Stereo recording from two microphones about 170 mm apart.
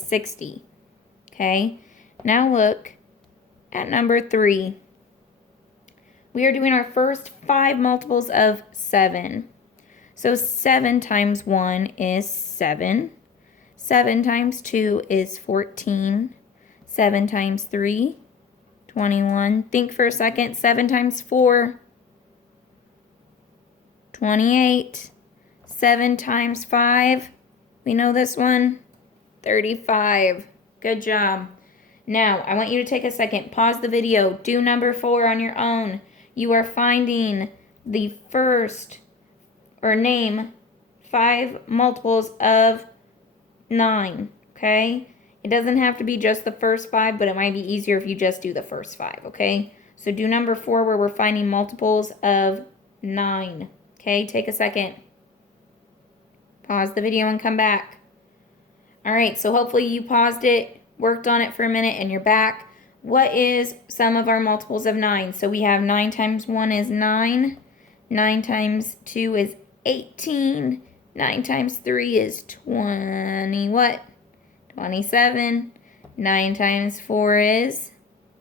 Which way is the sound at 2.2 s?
45° left (ahead or behind).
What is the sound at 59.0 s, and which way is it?
A woman's voice, 50° left (ahead or behind).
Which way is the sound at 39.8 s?
45° left (ahead or behind).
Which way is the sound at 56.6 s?
50° left (ahead or behind).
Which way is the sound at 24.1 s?
45° left (ahead or behind).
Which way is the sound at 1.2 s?
50° left (ahead or behind).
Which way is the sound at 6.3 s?
45° left (ahead or behind).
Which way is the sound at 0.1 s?
45° left (ahead or behind).